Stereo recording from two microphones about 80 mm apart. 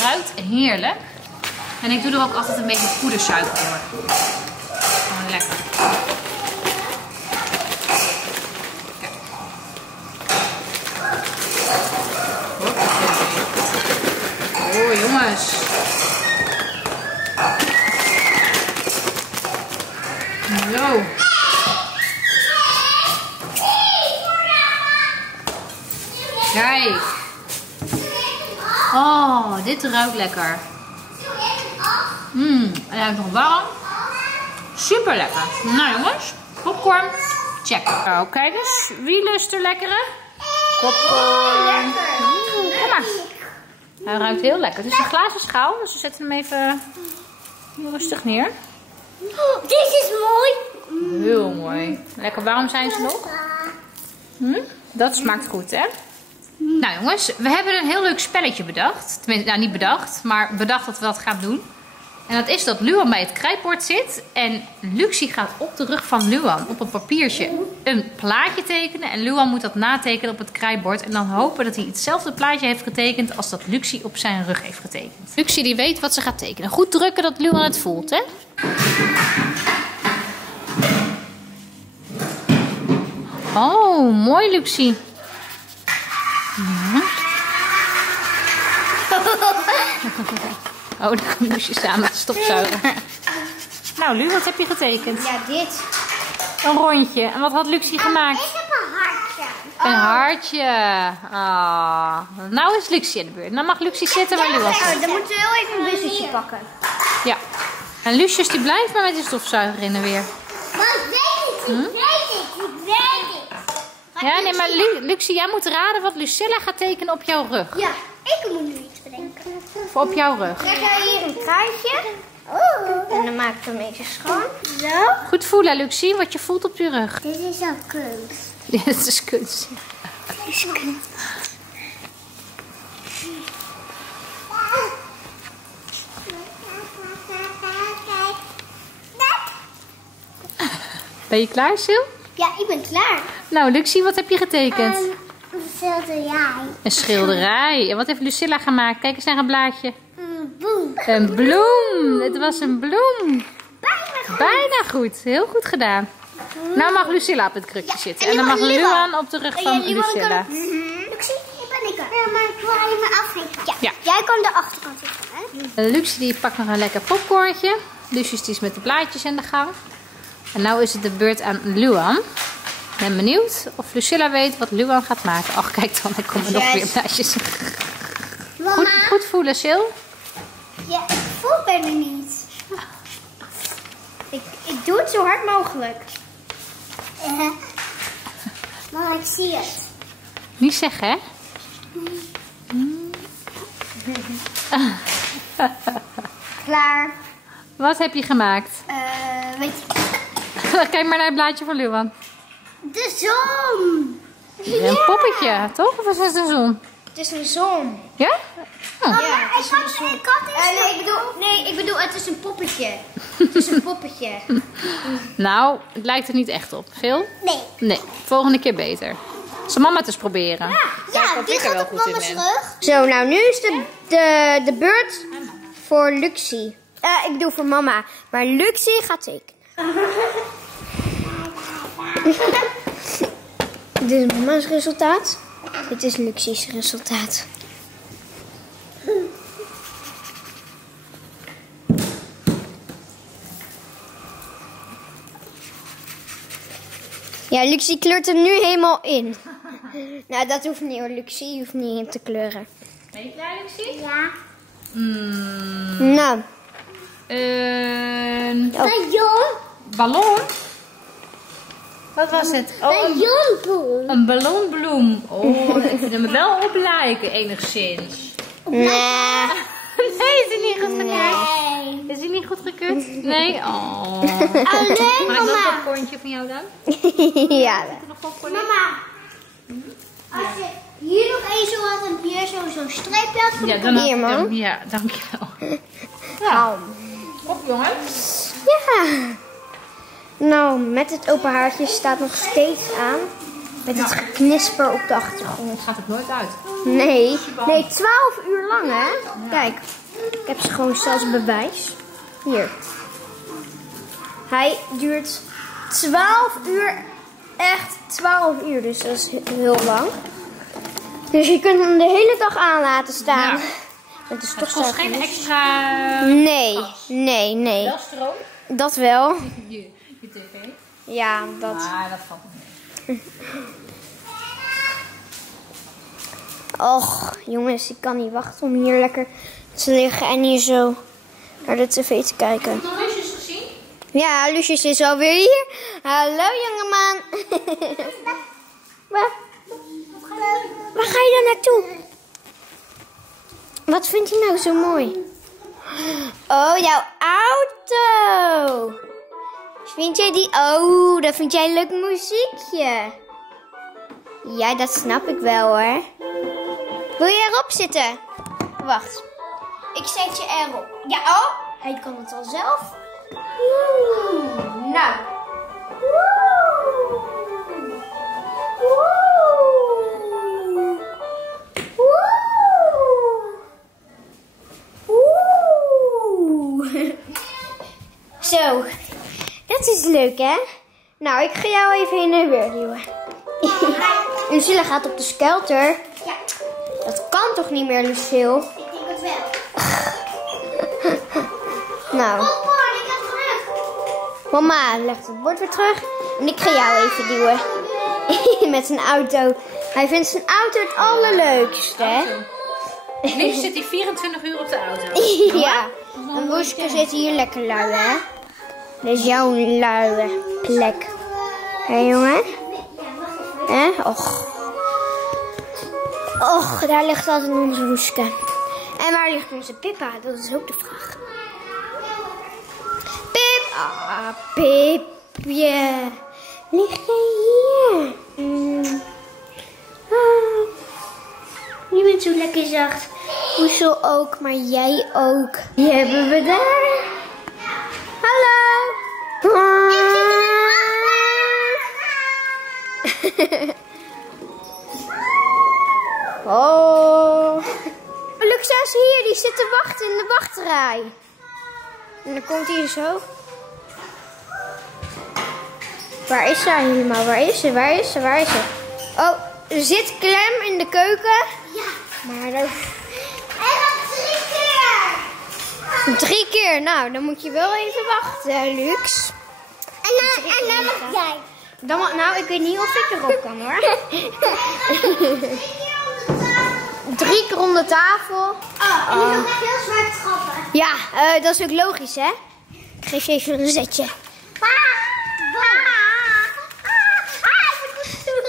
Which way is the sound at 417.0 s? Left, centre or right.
Centre.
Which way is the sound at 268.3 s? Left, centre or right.
Centre.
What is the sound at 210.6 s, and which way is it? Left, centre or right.
A woman's voice, left.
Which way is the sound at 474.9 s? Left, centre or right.
Right.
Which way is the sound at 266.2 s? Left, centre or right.
Left.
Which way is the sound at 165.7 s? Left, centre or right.
Centre.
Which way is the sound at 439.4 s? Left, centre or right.
Centre.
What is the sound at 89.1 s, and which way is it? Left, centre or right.
Laughter, centre.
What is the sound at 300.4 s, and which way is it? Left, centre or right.
A child's voice, left.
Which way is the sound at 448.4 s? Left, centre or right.
Left.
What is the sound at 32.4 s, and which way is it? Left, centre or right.
A woman's voice, centre.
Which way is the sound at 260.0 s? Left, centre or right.
Centre.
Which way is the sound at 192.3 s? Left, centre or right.
Right.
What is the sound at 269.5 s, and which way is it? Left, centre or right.
A child's voice, left.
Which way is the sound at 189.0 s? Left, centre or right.
Left.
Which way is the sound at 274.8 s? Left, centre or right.
Centre.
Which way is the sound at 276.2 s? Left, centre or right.
Centre.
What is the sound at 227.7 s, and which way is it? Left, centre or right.
A woman's voice, centre.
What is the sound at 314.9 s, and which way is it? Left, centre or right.
A woman's voice, right.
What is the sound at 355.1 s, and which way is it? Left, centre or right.
Speech, right.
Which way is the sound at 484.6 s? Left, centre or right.
Centre.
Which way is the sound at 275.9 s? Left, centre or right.
Left.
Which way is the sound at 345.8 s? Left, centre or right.
Centre.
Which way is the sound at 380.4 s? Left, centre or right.
Centre.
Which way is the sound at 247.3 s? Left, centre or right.
Centre.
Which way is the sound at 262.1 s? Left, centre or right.
Left.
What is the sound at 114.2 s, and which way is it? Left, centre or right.
A woman's voice, centre.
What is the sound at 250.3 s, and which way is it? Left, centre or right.
A woman's voice, centre.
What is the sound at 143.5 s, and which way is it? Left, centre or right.
A woman's voice, centre.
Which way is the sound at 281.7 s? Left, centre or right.
Centre.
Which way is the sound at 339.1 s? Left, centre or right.
Centre.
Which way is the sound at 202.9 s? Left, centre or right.
Centre.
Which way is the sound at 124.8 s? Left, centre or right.
Centre.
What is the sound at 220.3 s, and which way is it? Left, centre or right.
A woman's voice, left.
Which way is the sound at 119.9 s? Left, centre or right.
Centre.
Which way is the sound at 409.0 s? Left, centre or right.
Centre.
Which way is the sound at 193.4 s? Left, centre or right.
Centre.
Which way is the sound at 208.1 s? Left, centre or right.
Left.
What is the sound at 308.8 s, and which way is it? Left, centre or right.
Speech, left.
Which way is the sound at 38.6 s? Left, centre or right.
Left.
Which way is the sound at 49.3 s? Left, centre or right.
Centre.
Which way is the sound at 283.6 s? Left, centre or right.
Left.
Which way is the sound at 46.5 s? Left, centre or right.
Left.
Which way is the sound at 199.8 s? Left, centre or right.
Centre.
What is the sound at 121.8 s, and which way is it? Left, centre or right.
Speech, centre.